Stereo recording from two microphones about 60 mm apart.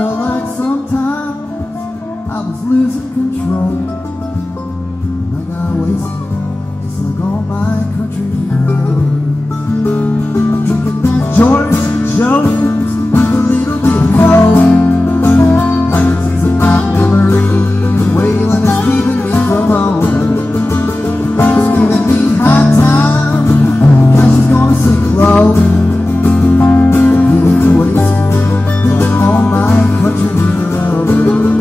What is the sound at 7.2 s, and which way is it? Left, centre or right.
Music, left.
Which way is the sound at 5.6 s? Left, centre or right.
Left.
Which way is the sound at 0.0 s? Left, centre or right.
Left.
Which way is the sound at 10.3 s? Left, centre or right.
Left.